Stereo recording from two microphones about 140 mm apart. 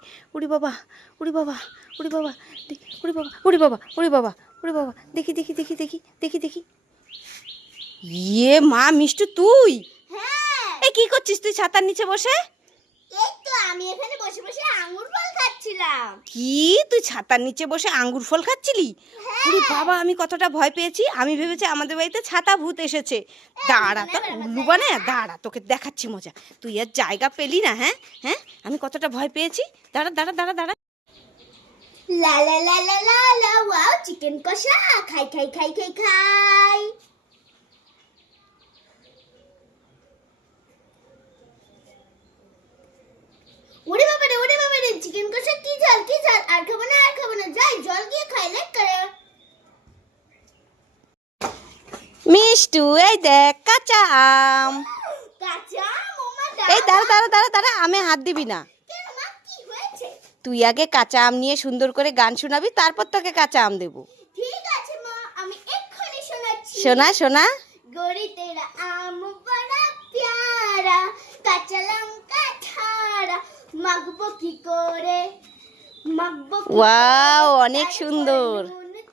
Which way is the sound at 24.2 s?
25° left (ahead or behind).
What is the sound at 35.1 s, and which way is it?
Child singing, 25° left (ahead or behind).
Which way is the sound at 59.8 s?
15° left (ahead or behind).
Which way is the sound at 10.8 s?
5° left (ahead or behind).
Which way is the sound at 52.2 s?
15° left (ahead or behind).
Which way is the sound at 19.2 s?
25° left (ahead or behind).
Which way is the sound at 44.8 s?
30° left (ahead or behind).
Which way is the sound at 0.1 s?
5° left (ahead or behind).